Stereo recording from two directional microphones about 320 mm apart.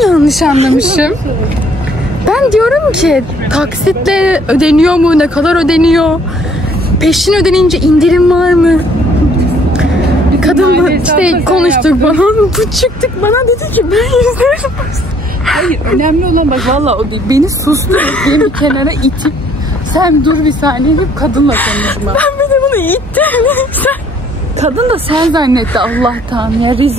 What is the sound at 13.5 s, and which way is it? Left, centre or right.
Speech, centre.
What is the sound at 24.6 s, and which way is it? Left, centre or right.
Speech, centre.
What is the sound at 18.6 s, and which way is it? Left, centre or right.
Speech, centre.